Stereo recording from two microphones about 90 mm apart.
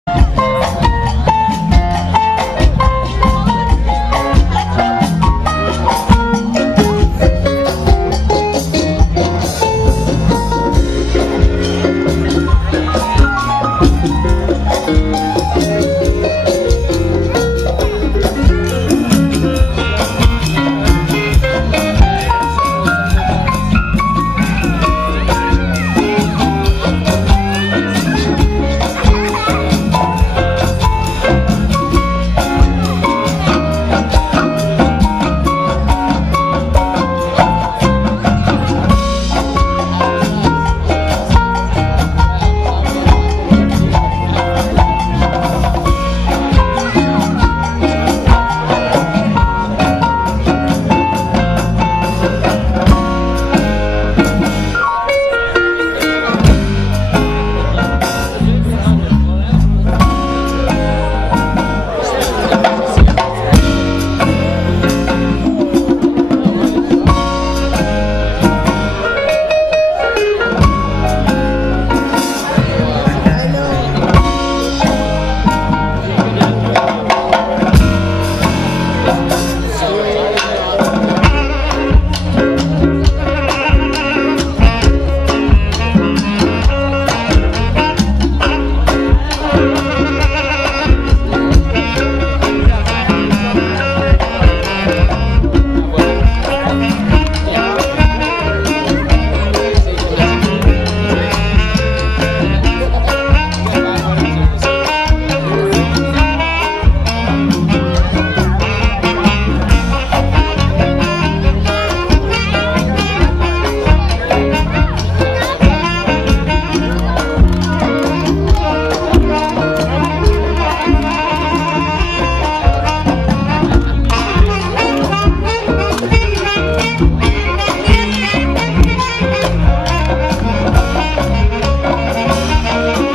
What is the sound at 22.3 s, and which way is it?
Music, centre (ahead or behind).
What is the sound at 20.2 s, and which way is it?
Music, centre (ahead or behind).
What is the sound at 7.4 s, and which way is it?
Music, 50° left (ahead or behind).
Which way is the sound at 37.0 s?
Centre (ahead or behind).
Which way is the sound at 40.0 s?
5° left (ahead or behind).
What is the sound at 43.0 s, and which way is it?
Music, 5° right (ahead or behind).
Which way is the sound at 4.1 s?
5° left (ahead or behind).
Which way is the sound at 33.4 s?
Centre (ahead or behind).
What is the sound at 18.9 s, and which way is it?
Music, 20° left (ahead or behind).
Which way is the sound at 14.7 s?
50° left (ahead or behind).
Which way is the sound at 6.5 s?
30° left (ahead or behind).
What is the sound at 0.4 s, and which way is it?
Music, 10° left (ahead or behind).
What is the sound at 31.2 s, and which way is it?
Music, 15° right (ahead or behind).